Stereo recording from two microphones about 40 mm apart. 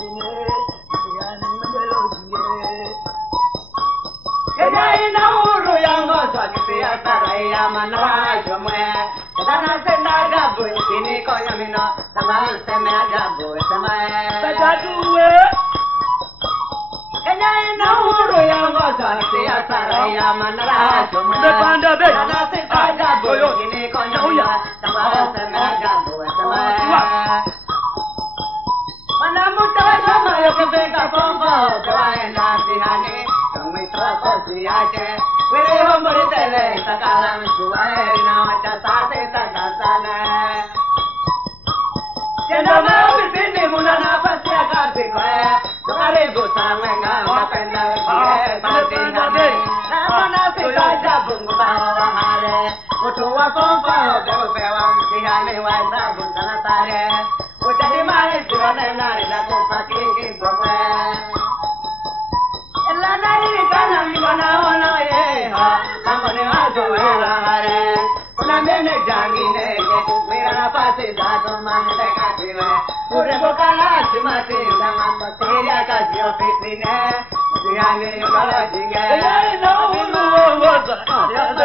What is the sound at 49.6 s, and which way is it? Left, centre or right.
Music, right.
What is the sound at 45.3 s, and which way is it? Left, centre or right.
Music, right.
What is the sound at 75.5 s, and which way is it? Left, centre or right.
Music, right.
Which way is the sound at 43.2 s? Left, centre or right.
Right.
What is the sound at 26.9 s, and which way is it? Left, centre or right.
Speech, right.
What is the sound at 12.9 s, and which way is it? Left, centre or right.
Music, right.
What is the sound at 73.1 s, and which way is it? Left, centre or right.
Music, right.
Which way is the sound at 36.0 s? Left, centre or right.
Right.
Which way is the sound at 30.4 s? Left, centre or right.
Right.